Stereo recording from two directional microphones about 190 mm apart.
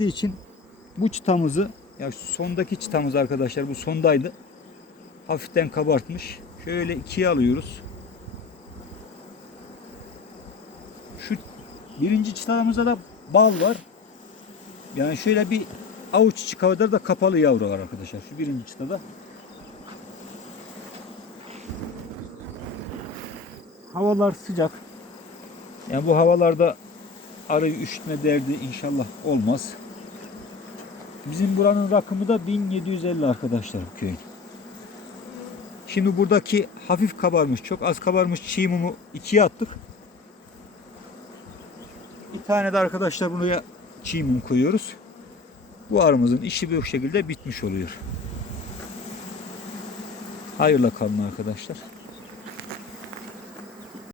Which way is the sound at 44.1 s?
55° left (ahead or behind).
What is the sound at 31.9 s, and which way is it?
Speech, 40° left (ahead or behind).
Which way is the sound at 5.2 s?
55° left (ahead or behind).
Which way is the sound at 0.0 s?
25° left (ahead or behind).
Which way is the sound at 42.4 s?
15° right (ahead or behind).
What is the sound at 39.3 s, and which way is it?
Speech, 35° left (ahead or behind).